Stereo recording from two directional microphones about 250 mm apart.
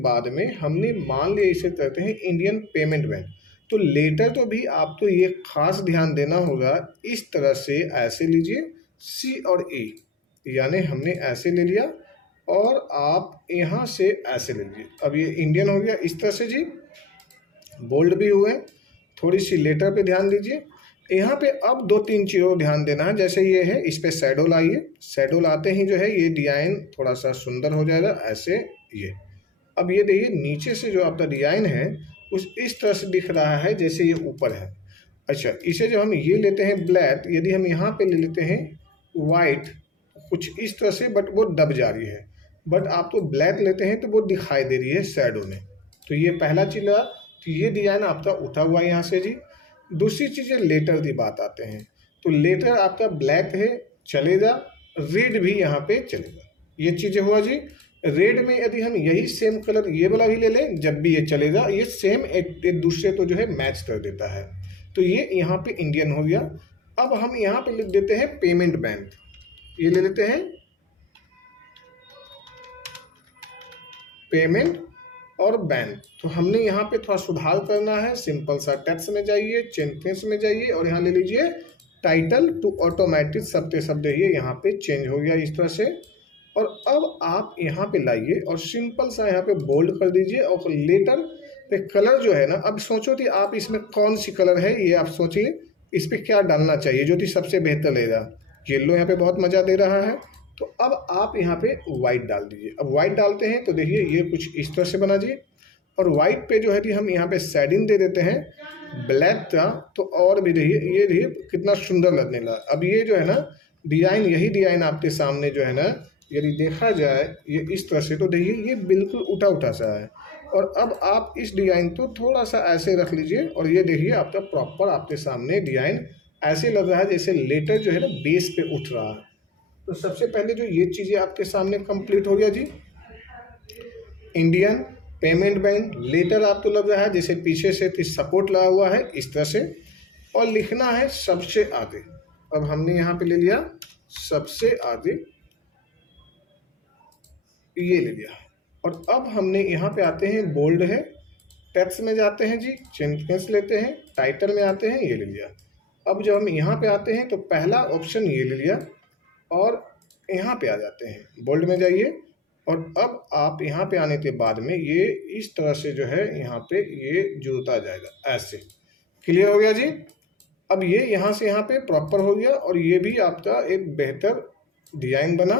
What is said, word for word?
बाद में हमने मान लिया इसे कहते हैं इंडियन पेमेंट बैंक। तो लेटर तो भी आपको ये खास ध्यान देना होगा, इस तरह से ऐसे लीजिए सी और ई, यानी हमने ऐसे ले लिया और आप यहाँ से ऐसे ले लीजिए। अब ये इंडियन हो गया इस तरह से जी, बोल्ड भी हुए। थोड़ी सी लेटर पे ध्यान दीजिए। यहाँ पे अब दो तीन चीज़ों ध्यान देना है, जैसे ये है इस पे शैडो लाइए, शैडो लाते ही जो है ये डिजाइन थोड़ा सा सुंदर हो जाएगा ऐसे ये। अब ये देखिए नीचे से जो आपका डिजाइन है उस इस तरह से दिख रहा है जैसे ये ऊपर है। अच्छा, इसे जब हम ये लेते हैं ब्लैक, यदि हम यहाँ पे ले लेते हैं वाइट कुछ इस तरह से, बट वो दब जा रही है, बट आप तो ब्लैक लेते हैं तो वो दिखाई दे रही है शैडो में। तो ये पहला चीज़ है, तो ये डिजाइन आपका उठा हुआ है यहाँ से जी। दूसरी चीज़ है लेटर की बात आते हैं, तो लेटर आपका ब्लैक है चलेगा, रेड भी यहाँ पे चलेगा, ये चीज़ें हुआ जी। रेड में यदि हम यही सेम कलर ये वाला भी ले लें जब भी ये चलेगा, ये सेम एक, एक दूसरे को जो है मैच कर देता है। तो ये यहाँ पे इंडियन हो गया। अब हम यहाँ पे लिख देते हैं पेमेंट बैंक, ये ले लेते हैं पेमेंट और बैंक। तो हमने यहाँ पे थोड़ा सुधार करना है, सिंपल सा टेक्स्ट में जाइए, चेंज में जाइए और यहाँ ले लीजिए टाइटल टू ऑटोमेटिक शब्द शब्द ये यहाँ पे चेंज हो गया इस तरह से। और अब आप यहाँ पे लाइए और सिंपल सा यहाँ पे बोल्ड कर दीजिए और लेटर पे कलर जो है ना, अब सोचो कि आप इसमें कौन सी कलर है, ये आप सोचिए इस पर क्या डालना चाहिए जो कि सबसे बेहतर लेगा। येलो यहाँ पे बहुत मज़ा दे रहा है, तो अब आप यहाँ पे वाइट डाल दीजिए। अब वाइट डालते हैं तो देखिए ये कुछ इस तरह से बना जी। और वाइट पे जो है कि हम यहाँ पे शेडिंग दे देते हैं ब्लैक का, तो और भी देखिए ये देखिए कितना सुंदर लगने लगा। अब ये जो है ना डिज़ाइन, यही डिज़ाइन आपके सामने जो है ना यदि देखा जाए ये इस तरह से, तो देखिए ये बिल्कुल उठा उठा सा है। और अब आप इस डिज़ाइन को थोड़ा सा ऐसे रख लीजिए और ये देखिए आपका प्रॉपर आपके सामने डिज़ाइन ऐसे लग रहा है जैसे लेटर जो है ना बेस पे उठ रहा है। तो सबसे पहले जो ये चीज़ें आपके सामने कंप्लीट हो गया जी, इंडियन पेमेंट बैंक, लेटर आपको लग रहा है जैसे पीछे से सपोर्ट लगा हुआ है इस तरह से, और लिखना है सबसे आगे। अब हमने यहाँ पे ले लिया सबसे आगे, ये ले लिया। और अब हमने यहाँ पे आते हैं बोल्ड है, टेक्स्ट में जाते हैं जी, चेंज लेते हैं, टाइटल में आते हैं, ये ले लिया। अब जब हम यहाँ पे आते हैं तो पहला ऑप्शन ये ले लिया और यहाँ पे आ जाते हैं, बोल्ड में जाइए। और अब आप यहाँ पे आने के बाद में ये इस तरह से जो है यहाँ पे ये जुड़ता जाएगा ऐसे। क्लियर हो गया जी। अब ये यहाँ से यहाँ पे प्रॉपर हो गया और ये भी आपका एक बेहतर डिज़ाइन बना।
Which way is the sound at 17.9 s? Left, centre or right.
Left.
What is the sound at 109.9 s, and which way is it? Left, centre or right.
Speech, left.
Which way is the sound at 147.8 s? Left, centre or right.
Left.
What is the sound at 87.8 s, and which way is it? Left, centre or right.
Speech, left.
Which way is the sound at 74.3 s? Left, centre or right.
Left.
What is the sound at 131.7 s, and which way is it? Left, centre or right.
A man's voice, left.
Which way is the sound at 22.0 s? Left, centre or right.
Left.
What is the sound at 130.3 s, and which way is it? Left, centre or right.
Speech, left.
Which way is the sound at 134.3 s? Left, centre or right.
Left.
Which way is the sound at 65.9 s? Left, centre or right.
Left.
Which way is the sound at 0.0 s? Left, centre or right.
Left.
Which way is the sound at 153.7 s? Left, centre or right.
Left.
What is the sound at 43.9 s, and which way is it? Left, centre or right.
Speech, left.